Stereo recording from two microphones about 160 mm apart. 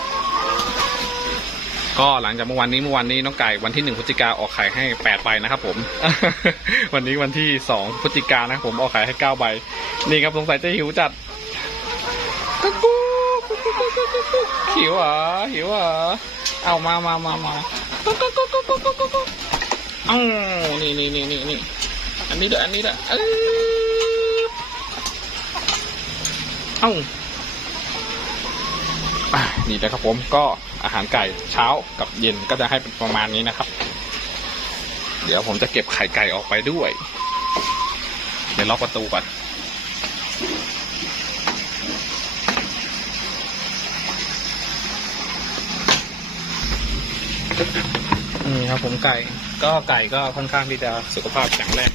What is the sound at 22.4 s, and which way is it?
Speech, 30° left (ahead or behind).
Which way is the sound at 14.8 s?
15° left (ahead or behind).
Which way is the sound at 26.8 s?
15° left (ahead or behind).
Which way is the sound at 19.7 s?
30° left (ahead or behind).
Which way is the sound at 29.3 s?
5° left (ahead or behind).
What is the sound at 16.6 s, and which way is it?
Speech, 25° left (ahead or behind).